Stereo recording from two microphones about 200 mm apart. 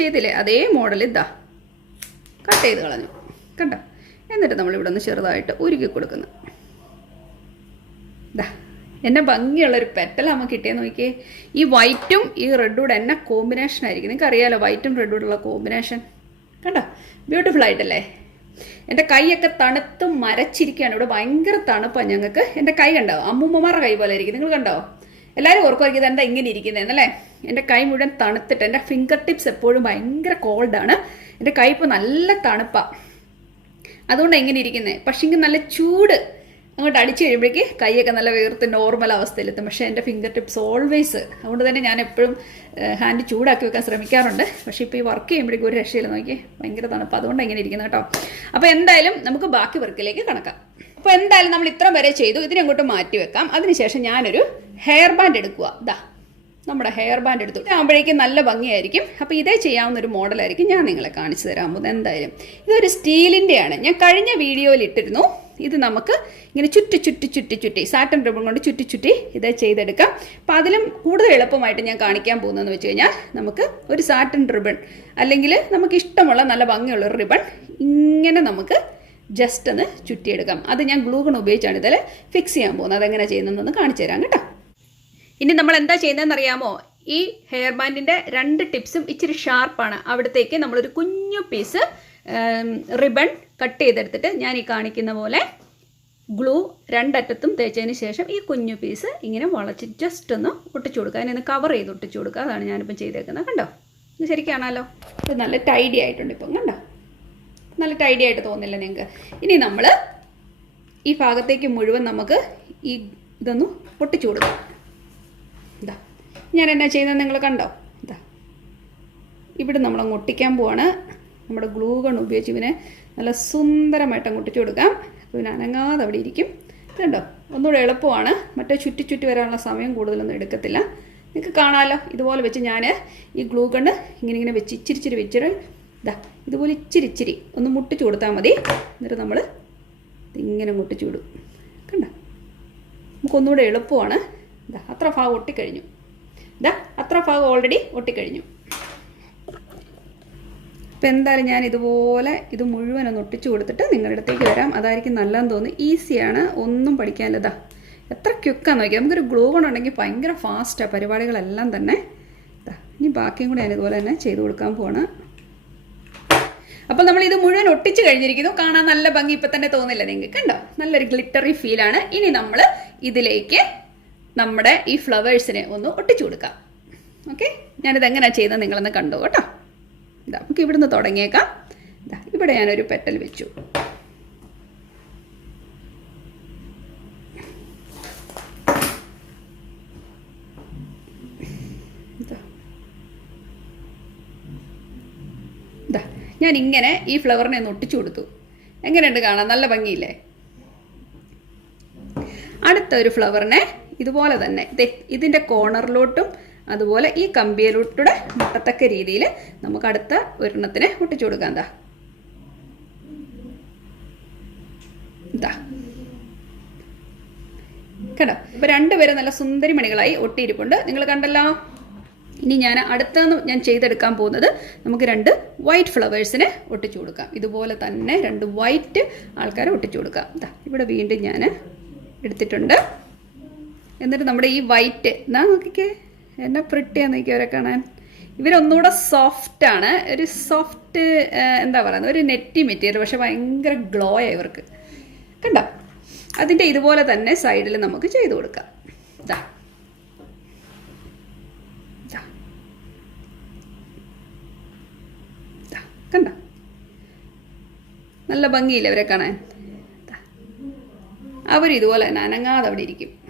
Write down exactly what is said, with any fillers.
ചെയ്തില്ലേ അതേ മോഡൽ ഇതാ കട്ട് ചെയ്ത് കളഞ്ഞു കണ്ടോ. എന്നിട്ട് നമ്മളിവിടെ ഒന്ന് ചെറുതായിട്ട് ഉരുക്കി കൊടുക്കുന്നു. ഇതാ എന്നെ ഭംഗിയുള്ളൊരു പെറ്റലാകുമ്പോൾ കിട്ടിയെന്ന് നോക്കിയേ. ഈ വൈറ്റും ഈ റെഡൂടെ എന്നെ കോമ്പിനേഷൻ ആയിരിക്കും. നിങ്ങൾക്ക് അറിയാമല്ലോ വൈറ്റും റെഡൂടുള്ള കോമ്പിനേഷൻ കണ്ടോ, ബ്യൂട്ടിഫുൾ ആയിട്ടല്ലേ. എൻ്റെ കൈയൊക്കെ തണുത്ത് മരച്ചിരിക്കുകയാണ്. ഇവിടെ ഭയങ്കര തണുപ്പാണ് ഞങ്ങൾക്ക്. എൻ്റെ കൈ കണ്ടോ, അമ്മൂമ്മമാരുടെ കൈ പോലെ ഇരിക്കും. നിങ്ങൾ കണ്ടോ? എല്ലാവരും ഓർക്കുമായിരിക്കും ഇതെന്താ ഇങ്ങനെ ഇരിക്കുന്നതെന്നല്ലേ. എൻ്റെ കൈ മുഴുവൻ തണുത്തിട്ട് എൻ്റെ ഫിംഗർ ടിപ്സ് എപ്പോഴും ഭയങ്കര കോൾഡാണ്. എൻ്റെ കൈ ഇപ്പോൾ നല്ല തണുപ്പാണ്, അതുകൊണ്ടാണ് എങ്ങനെ ഇരിക്കുന്നത്. പക്ഷേ ഇങ്ങനെ നല്ല ചൂട് അങ്ങോട്ട് അടിച്ചു കഴിയുമ്പോഴേക്ക് കൈയൊക്കെ നല്ല വേർത്ത് നോർമൽ അവസ്ഥയിലെത്തും. പക്ഷേ എൻ്റെ ഫിംഗർ ടിപ്സ് ഓൾവേസ്, അതുകൊണ്ട് തന്നെ ഞാൻ എപ്പോഴും ഹാൻഡ് ചൂടാക്കി വെക്കാൻ ശ്രമിക്കാറുണ്ട്. പക്ഷേ ഇപ്പോൾ ഈ വർക്ക് ചെയ്യുമ്പോഴേക്കും ഒരു രക്ഷയില്ല, നോക്കി ഭയങ്കര തണുപ്പ്, അതുകൊണ്ട് ഇങ്ങനെ ഇരിക്കുന്നത് കേട്ടോ. അപ്പോൾ എന്തായാലും നമുക്ക് ബാക്കി വർക്കിലേക്ക് കടക്കാം. അപ്പോൾ എന്തായാലും നമ്മൾ ഇത്ര വരെ ചെയ്തു, ഇതിനങ്ങോട്ട് മാറ്റി വെക്കാം. അതിനുശേഷം ഞാനൊരു ഹെയർ ബാൻഡ് എടുക്കുക. ദാ നമ്മുടെ ഹെയർ ബാൻഡ് എടുത്തു ആകുമ്പോഴേക്കും നല്ല ഭംഗിയായിരിക്കും. അപ്പോൾ ഇതേ ചെയ്യാവുന്ന ഒരു മോഡലായിരിക്കും ഞാൻ നിങ്ങളെ കാണിച്ചു തരാൻ പോകുന്നത്. എന്തായാലും ഇതൊരു സ്റ്റീലിൻ്റെയാണ്. ഞാൻ കഴിഞ്ഞ വീഡിയോയിൽ ഇട്ടിരുന്നു. ഇത് നമുക്ക് ഇങ്ങനെ ചുറ്റി ചുറ്റി ചുറ്റി ചുറ്റി സാറ്റൻ റിബൺ കൊണ്ട് ചുറ്റി ചുറ്റി ഇത് ചെയ്തെടുക്കാം. അപ്പം അതിലും കൂടുതൽ എളുപ്പമായിട്ട് ഞാൻ കാണിക്കാൻ പോകുന്നതെന്ന് വെച്ച് കഴിഞ്ഞാൽ നമുക്ക് ഒരു സാറ്റൻ റിബൺ അല്ലെങ്കിൽ നമുക്ക് ഇഷ്ടമുള്ള നല്ല ഭംഗിയുള്ള ഒരു റിബൺ ഇങ്ങനെ നമുക്ക് ജസ്റ്റ് ഒന്ന് ചുറ്റിയെടുക്കാം. അത് ഞാൻ ഗ്ലൂ ഗൺ ഉപയോഗിച്ചാണ് ഇതിൽ ഫിക്സ് ചെയ്യാൻ പോകുന്നത്. അതെങ്ങനെ ചെയ്യുന്നതെന്ന് കാണിച്ചു തരാം കേട്ടോ. ഇനി നമ്മൾ എന്താ ചെയ്യുന്നതെന്ന് അറിയാമോ? ഈ ഹെയർ ബാൻഡിൻ്റെ രണ്ട് ടിപ്സും ഇച്ചിരി ഷാർപ്പാണ്. അവിടത്തേക്ക് നമ്മളൊരു കുഞ്ഞു പീസ് റിബൺ കട്ട് ചെയ്തെടുത്തിട്ട് ഞാൻ ഈ കാണിക്കുന്ന പോലെ ഗ്ലൂ രണ്ടറ്റത്തും തേച്ചതിന് ശേഷം ഈ കുഞ്ഞു പീസ് ഇങ്ങനെ വളച്ച് ജസ്റ്റ് ഒന്ന് ഒട്ടിച്ചു കൊടുക്കുക. അതിനൊന്ന് കവർ ചെയ്ത് ഒട്ടിച്ചു കൊടുക്കുക. അതാണ് ഞാനിപ്പം ചെയ്തേക്കുന്നത്. കണ്ടോ, ഇത് ശരിക്കാണല്ലോ. ഇത് നല്ല ടൈഡി ആയിട്ടുണ്ട് ഇപ്പം. കണ്ടോ, നല്ല ടൈഡി ആയിട്ട് തോന്നില്ല നിങ്ങൾക്ക്? ഇനി നമ്മൾ ഈ ഭാഗത്തേക്ക് മുഴുവൻ നമുക്ക് ഈ ഇതൊന്ന് ഒട്ടിച്ചു കൊടുക്കാം. ഇതാ ഞാൻ എന്നാ ചെയ്യുന്നത് നിങ്ങൾ കണ്ടോ? ഇതാ ഇവിടെ നമ്മളങ്ങ് ഒട്ടിക്കാൻ പോവാണ്. നമ്മുടെ ഗ്ലൂ ഗൺ ഉപയോഗിച്ച് ഇവനെ നല്ല സുന്ദരമായിട്ട് അങ്ങ് ഒട്ടിച്ചു കൊടുക്കാം. പിന്നെ അനങ്ങാതെ അവിടെ ഇരിക്കും. കണ്ടോ, ഒന്നുകൂടെ എളുപ്പമാണ്. മറ്റേ ചുറ്റി ചുറ്റി വരാനുള്ള സമയം കൂടുതലൊന്നും എടുക്കത്തില്ല. നിങ്ങൾക്ക് കാണാമല്ലോ. ഇതുപോലെ വെച്ച് ഞാൻ ഈ ഗ്ലൂ ഗൺ ഇങ്ങനെ ഇങ്ങനെ വെച്ച് ഇച്ചിരിച്ചിരി വെച്ചിട്ട് ഇതാ ഇതുപോലെ ഇച്ചിരി ഇച്ചിരി ഒന്ന് മുട്ടിച്ചു കൊടുത്താൽ മതി. എന്നിട്ട് നമ്മൾ ഇങ്ങനെ മുട്ടിച്ചു വിടും. കണ്ടോ, നമുക്കൊന്നുകൂടെ എളുപ്പമാണ്. ഇതാ അത്ര ഭാഗം ഒട്ടിക്കഴിഞ്ഞു. ഇതാ അത്ര ഭാഗം ഓൾറെഡി ഒട്ടിക്കഴിഞ്ഞു. അപ്പോൾ എന്തായാലും ഞാൻ ഇതുപോലെ ഇത് മുഴുവൻ ഒന്ന് ഒട്ടിച്ചു കൊടുത്തിട്ട് നിങ്ങളുടെ അടുത്തേക്ക് വരാം. അതായിരിക്കും നല്ലതെന്ന് തോന്നുന്നു. ഈസിയാണ്, ഒന്നും പഠിക്കാനില്ലതാ. എത്ര ക്വിക്കാന്ന് നോക്കിയാൽ നമുക്കൊരു ഗ്ലൂ ഗൺ ഉണ്ടെങ്കിൽ ഭയങ്കര ഫാസ്റ്റാണ് പരിപാടികളെല്ലാം തന്നെ. ഇനി ബാക്കിയും കൂടി ഞാൻ ഇതുപോലെ തന്നെ ചെയ്ത് കൊടുക്കാൻ പോവാണ്. അപ്പോൾ നമ്മൾ ഇത് മുഴുവൻ ഒട്ടിച്ച് കഴിഞ്ഞിരിക്കുന്നു. കാണാൻ നല്ല ഭംഗി ഇപ്പം തന്നെ തോന്നില്ല നിങ്ങൾക്ക്? കണ്ടോ, നല്ലൊരു ഗ്ലിറ്ററി ഫീലാണ്. ഇനി നമ്മൾ ഇതിലേക്ക് നമ്മുടെ ഈ ഫ്ലവേഴ്സിനെ ഒന്ന് ഒട്ടിച്ചു കൊടുക്കാം. ഓക്കെ, ഞാനിത് എങ്ങനെയാണ് ചെയ്തത് നിങ്ങളൊന്ന് കണ്ടോ കേട്ടോ. ഇതാ നമുക്ക് ഇവിടുന്ന് തുടങ്ങിയേക്കാം. ഇതാ ഇവിടെ ഞാനൊരു പെറ്റൽ വെച്ചു. ഇതാ ഞാൻ ഇങ്ങനെ ഈ ഫ്ലവറിനെ ഒന്ന് ഒട്ടിച്ചു കൊടുത്തു. എങ്ങനെയുണ്ട് കാണാൻ? നല്ല ഭംഗിയില്ലേ? അടുത്ത ഒരു ഫ്ലവറിനെ ഇതുപോലെ തന്നെ ഇതിൻ്റെ കോർണറിലോട്ടും അതുപോലെ ഈ കമ്പിയിലോട്ടൂടെ മുട്ടത്തക്ക രീതിയിൽ നമുക്ക് അടുത്ത ഒരെണ്ണത്തിന് ഒട്ടിച്ചു കൊടുക്കാം. എന്താ ഇതാ കേട്ടോ. ഇപ്പം രണ്ടുപേരും നല്ല സുന്ദരി മണികളായി ഒട്ടിയിരിപ്പുണ്ട്. നിങ്ങൾ കണ്ടല്ലോ. ഇനി ഞാൻ അടുത്തെന്ന് ഞാൻ ചെയ്തെടുക്കാൻ പോകുന്നത് നമുക്ക് രണ്ട് വൈറ്റ് ഫ്ലവേഴ്സിനെ ഒട്ടിച്ചു കൊടുക്കാം. ഇതുപോലെ തന്നെ രണ്ട് വൈറ്റ് ആൾക്കാരെ ഒട്ടിച്ചു കൊടുക്കാം. ഇതാ ഇവിടെ വീണ്ടും ഞാൻ എടുത്തിട്ടുണ്ട്. എന്നിട്ട് നമ്മുടെ ഈ വൈറ്റ് എന്നാ നോക്കിക്കേ, എന്നെ പ്രിട്ടിയാന്ന് നോക്കി അവരെ കാണാൻ. ഇവരൊന്നുകൂടെ സോഫ്റ്റാണ്. ഒരു സോഫ്റ്റ് എന്താ പറയുന്നത്, ഒരു നെറ്റി മെറ്റീരിയൽ, പക്ഷെ ഭയങ്കര ഗ്ലോ ആയി ഇവർക്ക്. കണ്ടോ, അതിൻ്റെ ഇതുപോലെ തന്നെ സൈഡിൽ നമുക്ക് ചെയ്ത് കൊടുക്കാം. ഇതാ കണ്ടോ, നല്ല ഭംഗിയില്ല അവരെ കാണാൻ. അവരിതുപോലെ തന്നെ അനങ്ങാതെ അവിടെ ഇരിക്കും.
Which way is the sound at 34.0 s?
45° right (ahead or behind).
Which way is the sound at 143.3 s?
45° right (ahead or behind).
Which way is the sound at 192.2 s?
30° right (ahead or behind).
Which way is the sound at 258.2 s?
50° right (ahead or behind).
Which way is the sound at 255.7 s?
55° right (ahead or behind).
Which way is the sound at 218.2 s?
45° right (ahead or behind).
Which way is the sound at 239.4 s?
50° right (ahead or behind).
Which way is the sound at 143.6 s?
45° right (ahead or behind).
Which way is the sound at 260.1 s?
50° right (ahead or behind).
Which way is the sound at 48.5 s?
45° right (ahead or behind).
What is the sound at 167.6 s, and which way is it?
A woman's voice, 50° right (ahead or behind).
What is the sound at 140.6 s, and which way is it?
A woman's voice, 50° right (ahead or behind).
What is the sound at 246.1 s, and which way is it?
A woman's voice, 55° right (ahead or behind).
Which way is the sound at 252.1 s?
55° right (ahead or behind).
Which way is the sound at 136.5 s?
50° right (ahead or behind).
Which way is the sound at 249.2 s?
55° right (ahead or behind).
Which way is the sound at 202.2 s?
50° right (ahead or behind).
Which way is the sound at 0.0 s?
50° right (ahead or behind).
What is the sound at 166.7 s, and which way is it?
Speech, 50° right (ahead or behind).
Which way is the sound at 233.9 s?
50° right (ahead or behind).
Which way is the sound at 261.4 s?
50° right (ahead or behind).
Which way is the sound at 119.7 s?
45° right (ahead or behind).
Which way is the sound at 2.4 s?
45° right (ahead or behind).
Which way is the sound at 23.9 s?
40° right (ahead or behind).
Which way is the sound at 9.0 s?
45° right (ahead or behind).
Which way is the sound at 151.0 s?
55° right (ahead or behind).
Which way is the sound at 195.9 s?
50° right (ahead or behind).